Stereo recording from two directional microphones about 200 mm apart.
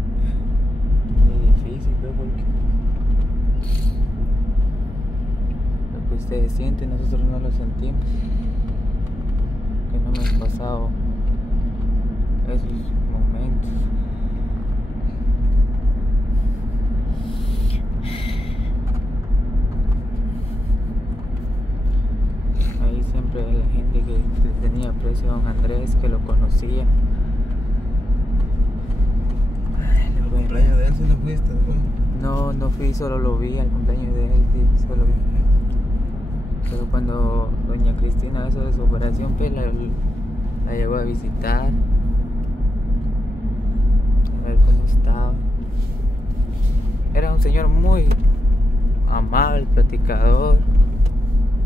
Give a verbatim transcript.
Difícil, ¿no? Porque lo que ustedes sienten nosotros no lo sentimos, que no hemos pasado esos momentos. Ahí siempre la gente que le tenía aprecio a don Andrés, que lo conocía. ¿El cumpleaños de él sí no fuiste? No, no fui, solo lo vi al cumpleaños de él, sí, solo vi. Pero cuando doña Cristina hizo de su operación, pues la, la llegó a visitar, a ver cómo estaba. Era un señor muy amable, platicador.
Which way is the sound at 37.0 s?
20° left (ahead or behind).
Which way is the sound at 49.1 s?
45° left (ahead or behind).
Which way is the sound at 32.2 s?
15° left (ahead or behind).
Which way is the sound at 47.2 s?
45° left (ahead or behind).